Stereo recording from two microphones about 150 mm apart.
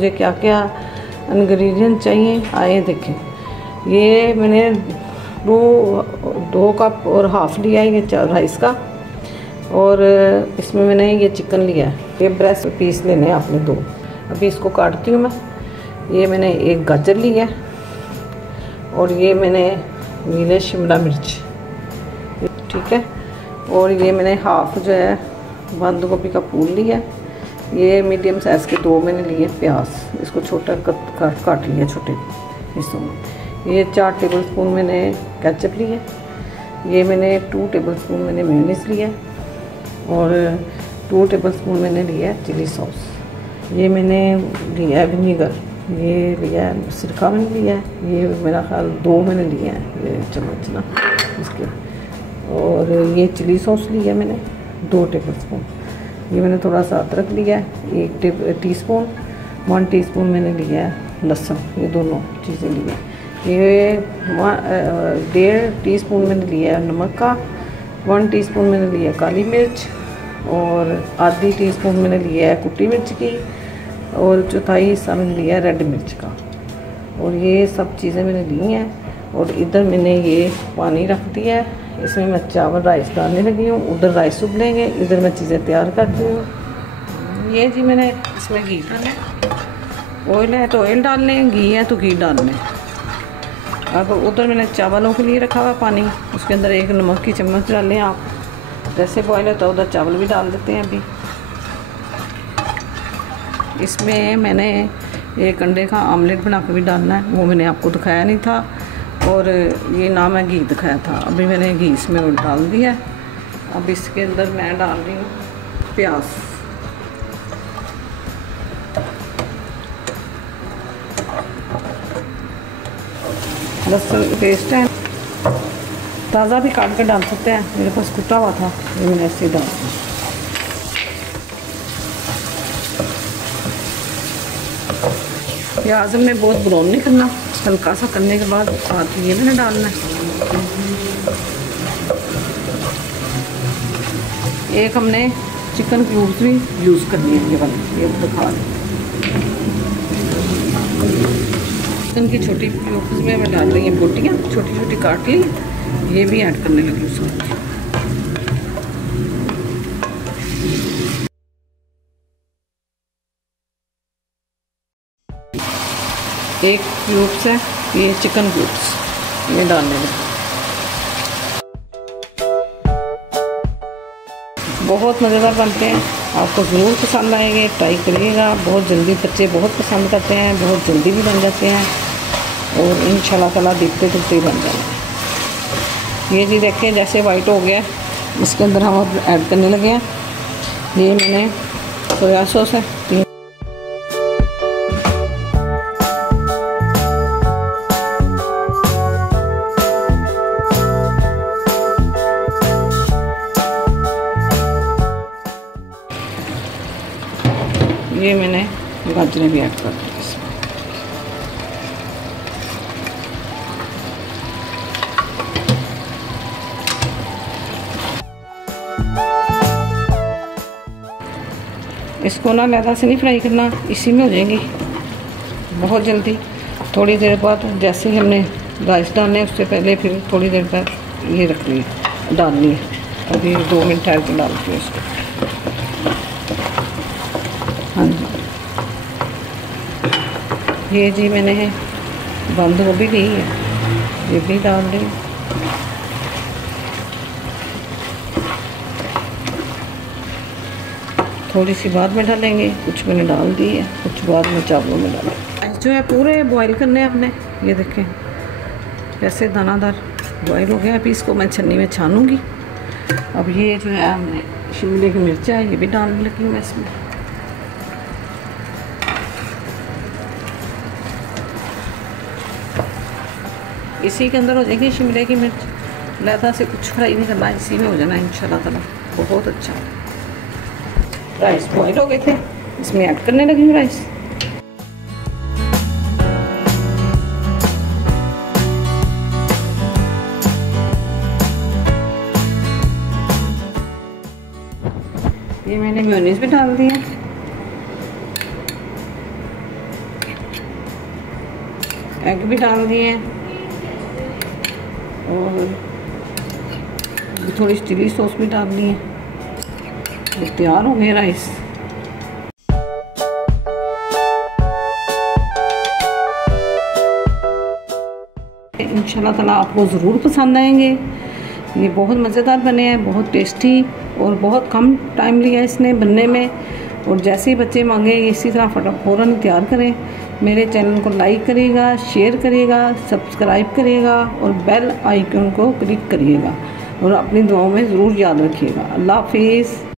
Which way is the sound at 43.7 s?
15° right (ahead or behind).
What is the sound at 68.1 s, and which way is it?
Speech, 5° left (ahead or behind).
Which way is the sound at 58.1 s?
10° right (ahead or behind).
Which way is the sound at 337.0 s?
75° right (ahead or behind).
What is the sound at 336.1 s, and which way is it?
A woman's voice, 90° right.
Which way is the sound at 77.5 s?
5° left (ahead or behind).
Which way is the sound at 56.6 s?
10° right (ahead or behind).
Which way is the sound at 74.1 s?
Centre (ahead or behind).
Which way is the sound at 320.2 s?
75° right (ahead or behind).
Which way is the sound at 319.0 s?
70° right (ahead or behind).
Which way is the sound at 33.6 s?
5° right (ahead or behind).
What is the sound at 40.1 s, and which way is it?
Speech, centre (ahead or behind).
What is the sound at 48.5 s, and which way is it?
Speech, 10° right (ahead or behind).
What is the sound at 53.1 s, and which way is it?
Speech, 20° right (ahead or behind).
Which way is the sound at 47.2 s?
20° right (ahead or behind).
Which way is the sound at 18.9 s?
5° left (ahead or behind).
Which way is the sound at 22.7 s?
5° left (ahead or behind).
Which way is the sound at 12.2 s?
20° right (ahead or behind).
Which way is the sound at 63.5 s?
5° right (ahead or behind).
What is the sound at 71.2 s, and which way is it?
Speech, 5° left (ahead or behind).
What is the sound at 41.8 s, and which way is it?
A woman's voice, 5° left (ahead or behind).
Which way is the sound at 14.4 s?
5° left (ahead or behind).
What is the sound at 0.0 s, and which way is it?
Speech, centre (ahead or behind).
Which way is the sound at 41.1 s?
15° right (ahead or behind).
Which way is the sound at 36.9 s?
5° left (ahead or behind).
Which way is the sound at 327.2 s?
85° right.